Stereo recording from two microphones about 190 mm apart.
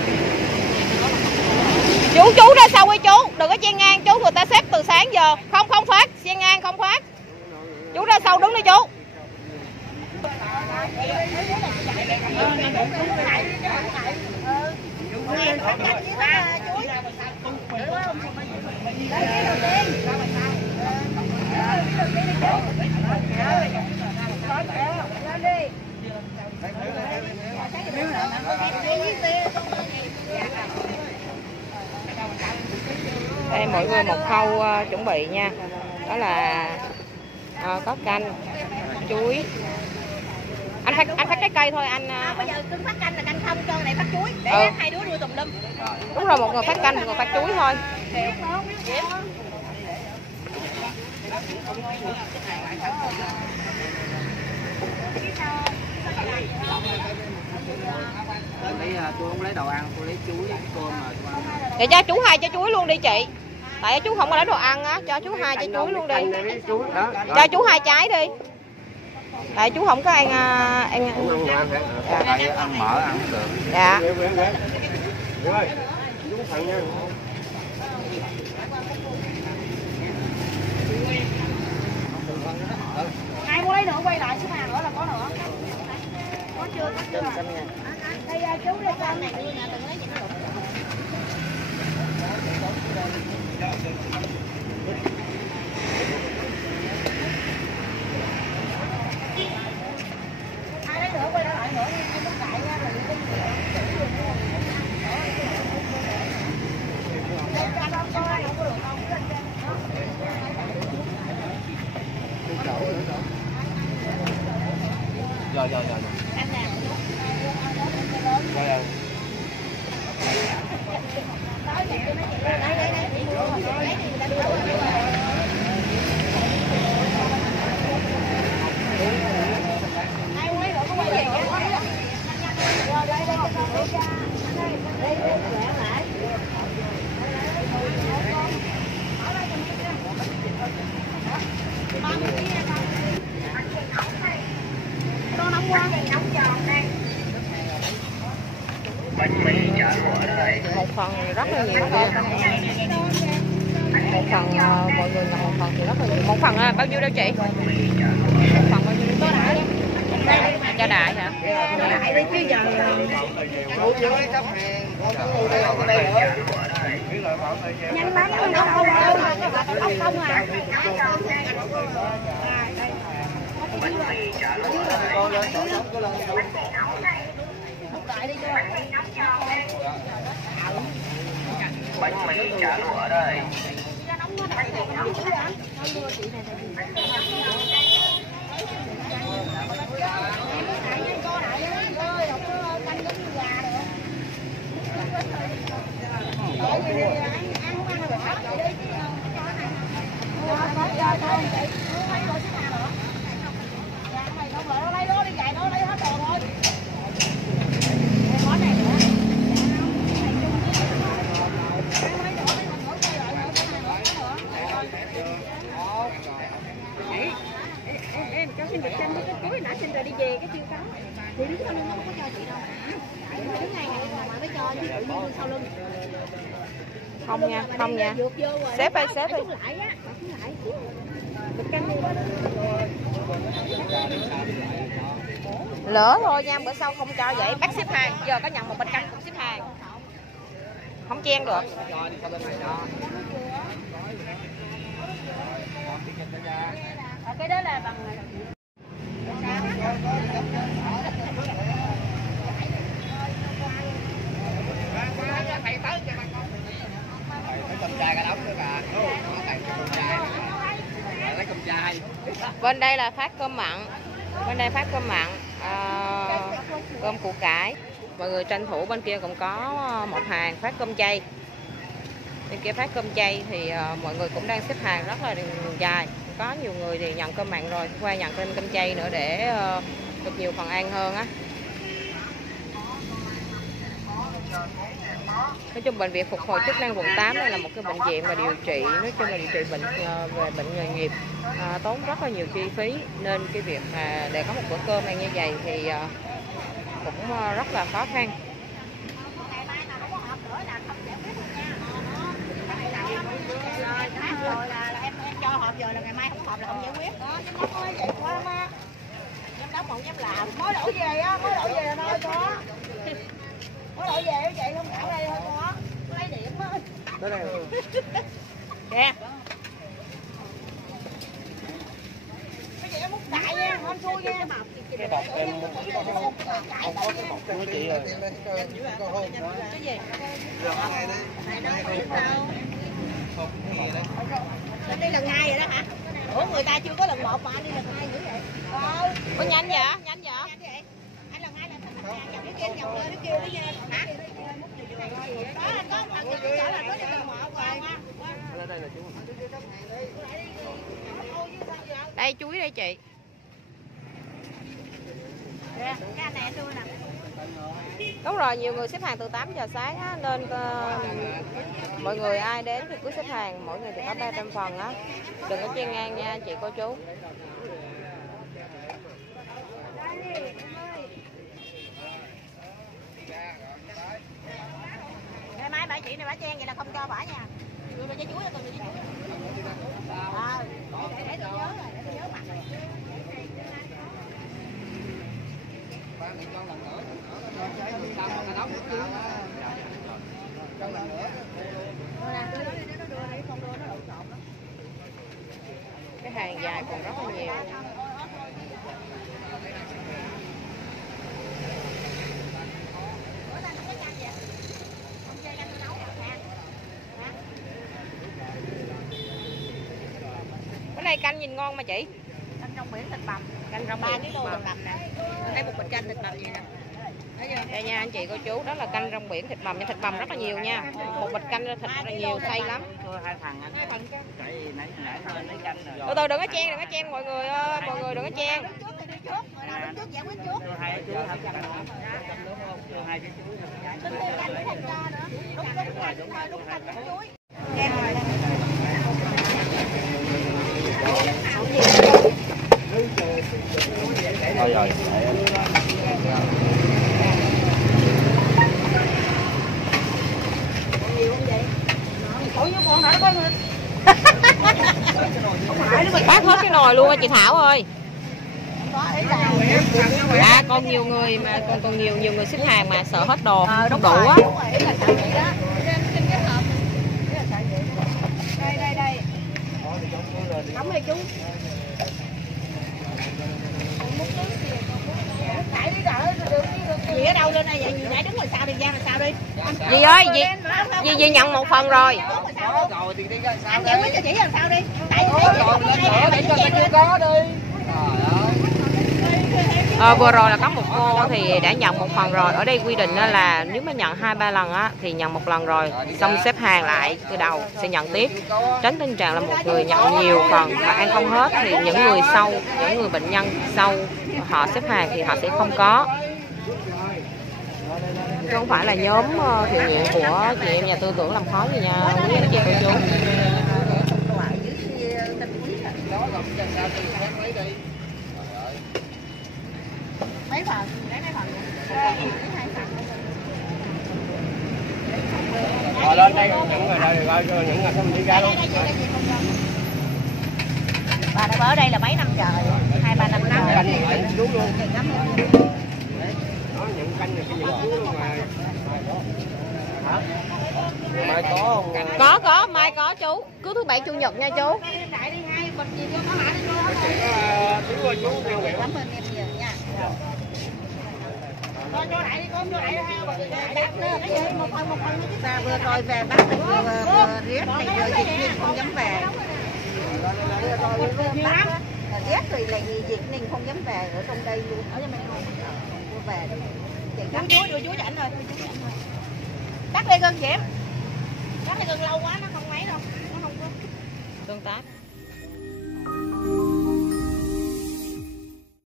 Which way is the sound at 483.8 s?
40° left (ahead or behind).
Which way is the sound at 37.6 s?
Centre (ahead or behind).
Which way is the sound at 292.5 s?
5° right (ahead or behind).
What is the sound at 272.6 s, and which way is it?
Speech, 5° right (ahead or behind).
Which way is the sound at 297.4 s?
5° right (ahead or behind).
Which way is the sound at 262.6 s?
Centre (ahead or behind).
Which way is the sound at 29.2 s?
25° left (ahead or behind).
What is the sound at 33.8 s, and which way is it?
A woman's voice, 15° left (ahead or behind).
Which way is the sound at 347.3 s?
45° left (ahead or behind).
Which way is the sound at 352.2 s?
50° right (ahead or behind).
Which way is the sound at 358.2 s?
5° left (ahead or behind).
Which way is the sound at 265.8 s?
5° left (ahead or behind).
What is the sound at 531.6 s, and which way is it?
Speech, 10° left (ahead or behind).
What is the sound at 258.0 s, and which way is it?
Vehicle, 40° right (ahead or behind).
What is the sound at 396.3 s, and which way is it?
Speech, 5° right (ahead or behind).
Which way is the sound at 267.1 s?
5° left (ahead or behind).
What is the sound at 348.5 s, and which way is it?
Boat, 20° right (ahead or behind).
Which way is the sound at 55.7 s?
30° left (ahead or behind).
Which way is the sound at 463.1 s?
30° left (ahead or behind).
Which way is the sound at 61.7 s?
Centre (ahead or behind).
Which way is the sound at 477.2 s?
30° left (ahead or behind).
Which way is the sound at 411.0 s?
5° right (ahead or behind).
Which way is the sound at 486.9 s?
25° right (ahead or behind).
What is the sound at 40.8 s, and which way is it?
A woman's voice, 5° left (ahead or behind).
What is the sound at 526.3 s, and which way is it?
Speech, 25° right (ahead or behind).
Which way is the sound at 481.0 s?
10° right (ahead or behind).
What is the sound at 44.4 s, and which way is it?
Speech, 5° left (ahead or behind).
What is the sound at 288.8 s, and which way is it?
Speech, 60° right (ahead or behind).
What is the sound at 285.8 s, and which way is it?
Speech, centre (ahead or behind).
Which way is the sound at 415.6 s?
60° left (ahead or behind).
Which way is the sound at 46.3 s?
5° left (ahead or behind).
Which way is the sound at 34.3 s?
5° right (ahead or behind).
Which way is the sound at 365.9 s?
Centre (ahead or behind).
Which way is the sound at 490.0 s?
Centre (ahead or behind).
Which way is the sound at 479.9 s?
10° left (ahead or behind).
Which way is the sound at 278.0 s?
5° right (ahead or behind).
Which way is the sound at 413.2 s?
5° left (ahead or behind).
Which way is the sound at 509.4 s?
15° left (ahead or behind).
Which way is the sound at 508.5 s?
10° left (ahead or behind).